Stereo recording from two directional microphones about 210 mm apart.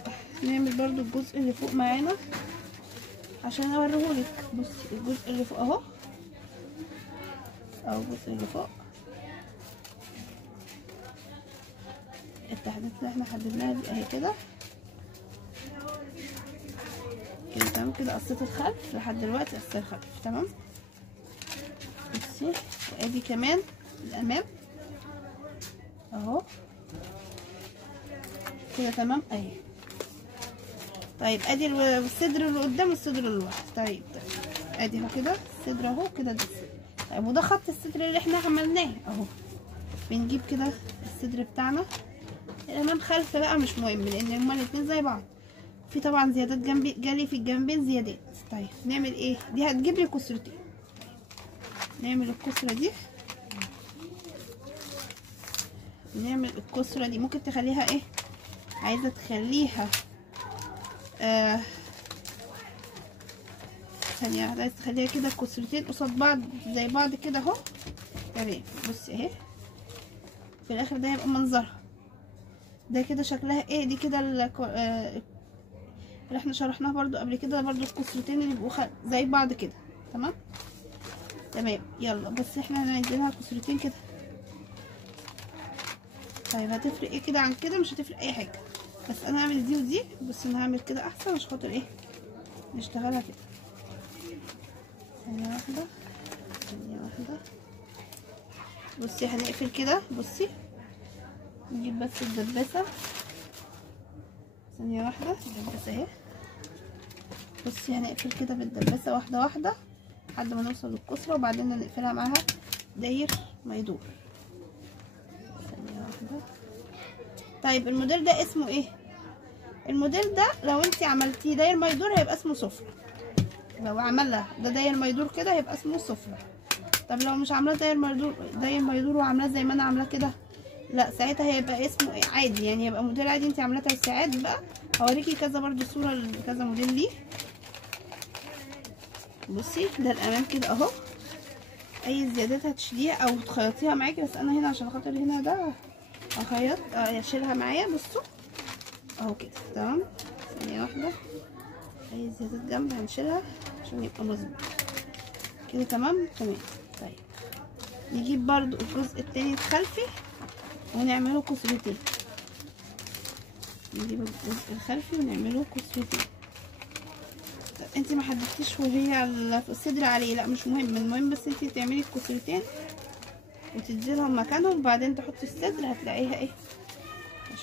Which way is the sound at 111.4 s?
20° left (ahead or behind).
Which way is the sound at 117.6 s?
25° left (ahead or behind).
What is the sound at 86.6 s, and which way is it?
A woman's voice, 30° left (ahead or behind).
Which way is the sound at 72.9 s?
30° left (ahead or behind).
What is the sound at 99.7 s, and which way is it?
Speech, 30° left (ahead or behind).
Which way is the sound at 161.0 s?
30° left (ahead or behind).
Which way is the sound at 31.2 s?
30° left (ahead or behind).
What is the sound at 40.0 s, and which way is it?
A woman's voice, 25° left (ahead or behind).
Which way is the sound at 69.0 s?
30° left (ahead or behind).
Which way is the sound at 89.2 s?
30° left (ahead or behind).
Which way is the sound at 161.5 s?
15° left (ahead or behind).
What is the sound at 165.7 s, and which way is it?
Speech, 15° left (ahead or behind).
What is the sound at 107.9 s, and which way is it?
Speech, 20° left (ahead or behind).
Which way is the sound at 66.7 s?
25° left (ahead or behind).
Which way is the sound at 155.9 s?
30° left (ahead or behind).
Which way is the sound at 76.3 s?
30° left (ahead or behind).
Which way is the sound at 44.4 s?
25° left (ahead or behind).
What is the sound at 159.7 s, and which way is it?
Speech, 35° left (ahead or behind).